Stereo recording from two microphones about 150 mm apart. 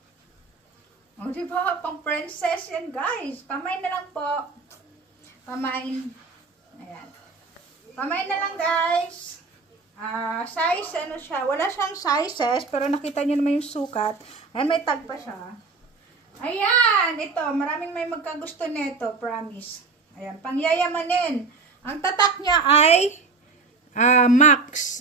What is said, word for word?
O, diba? Pang princess yan, guys. Pamain na lang po. Pamain. Ayan. Pamain na lang, guys. Uh, size, ano siya? Wala siyang sizes, pero nakita nyo naman yung sukat. Ayan, may tag pa siya. Ayan, ito. Maraming may magkagusto nito, promise. Ayan, pangyayamanin. Ang tatak niya ay uh, max.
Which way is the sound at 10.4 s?
10° left (ahead or behind).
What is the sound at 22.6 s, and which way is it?
Speech, 45° left (ahead or behind).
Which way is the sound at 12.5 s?
35° left (ahead or behind).